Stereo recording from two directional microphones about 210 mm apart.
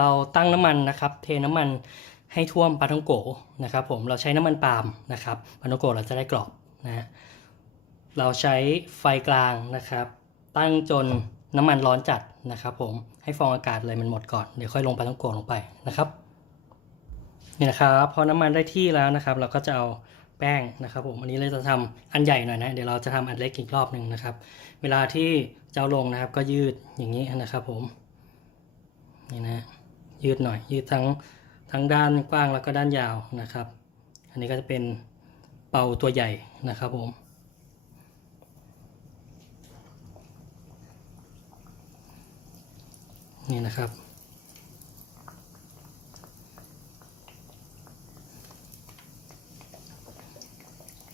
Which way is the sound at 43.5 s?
50° left (ahead or behind).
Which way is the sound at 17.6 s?
45° left (ahead or behind).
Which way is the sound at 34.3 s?
45° left (ahead or behind).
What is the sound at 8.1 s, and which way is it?
Speech, 40° left (ahead or behind).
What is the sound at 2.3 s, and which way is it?
Speech, 45° left (ahead or behind).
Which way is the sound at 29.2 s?
45° left (ahead or behind).